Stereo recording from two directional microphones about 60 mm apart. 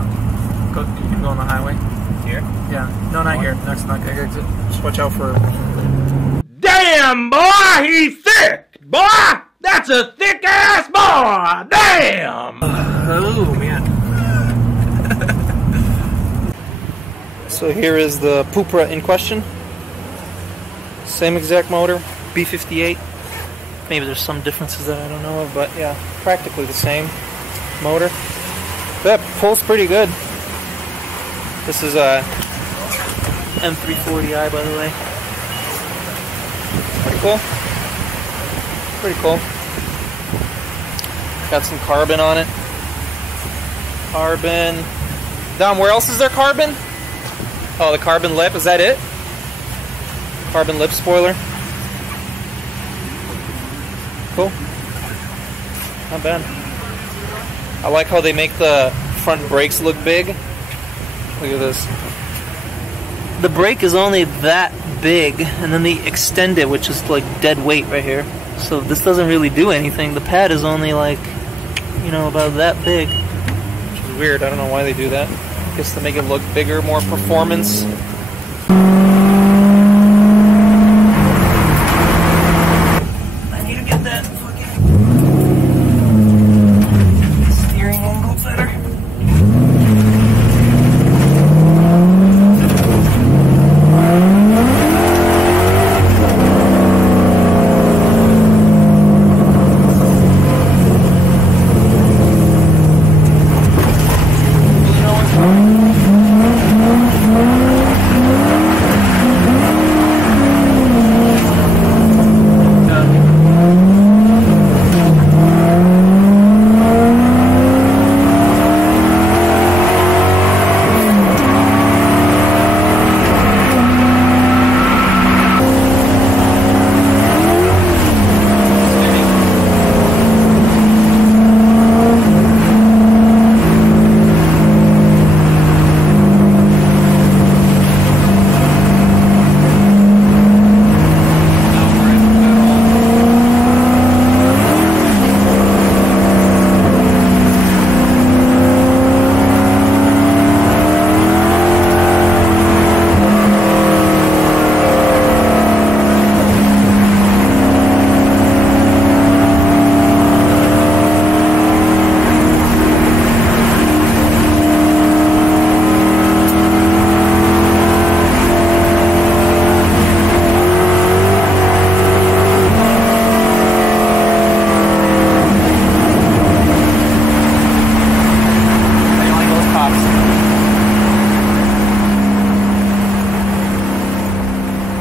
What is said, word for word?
Go, you can go on the highway. Here? Yeah. No, not here. Next, not here. Just watch out for... Damn, boy! He's thick! Boy! That's a thick-ass boy! Damn! Oh, man. So here is the Pupra in question. Same exact motor, B fifty-eight. Maybe there's some differences that I don't know of, but yeah, practically the same motor. That pulls pretty good. This is a M three forty i, by the way. Pretty cool. Pretty cool. Got some carbon on it. Carbon. Dom, where else is there carbon? Oh, the carbon lip. Is that it? Carbon lip spoiler. Cool. Not bad. I like how they make the front brakes look big. Look at this. The brake is only that big, and then they extend it, which is like dead weight right here. So this doesn't really do anything. The pad is only like, you know, about that big. Which is weird. I don't know why they do that. I guess to make it look bigger, more performance. I need to get that fucking steering angle better.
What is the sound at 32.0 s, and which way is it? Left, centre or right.
Speech, centre.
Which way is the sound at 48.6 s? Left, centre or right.
Right.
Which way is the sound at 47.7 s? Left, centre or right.
Centre.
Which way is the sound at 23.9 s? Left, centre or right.
Centre.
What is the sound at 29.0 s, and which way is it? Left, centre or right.
Speech, right.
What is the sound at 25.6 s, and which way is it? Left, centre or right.
Speech, right.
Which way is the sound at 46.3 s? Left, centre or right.
Centre.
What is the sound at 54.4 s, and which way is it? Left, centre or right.
Speech, right.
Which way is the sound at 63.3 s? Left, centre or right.
Centre.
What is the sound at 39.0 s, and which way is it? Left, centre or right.
Speech, centre.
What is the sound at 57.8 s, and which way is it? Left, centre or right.
Speech, centre.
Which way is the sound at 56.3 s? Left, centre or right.
Right.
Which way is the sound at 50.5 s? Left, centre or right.
Centre.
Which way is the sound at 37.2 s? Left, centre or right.
Centre.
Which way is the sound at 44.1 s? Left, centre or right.
Centre.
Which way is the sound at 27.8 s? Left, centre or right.
Right.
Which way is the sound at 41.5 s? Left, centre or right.
Centre.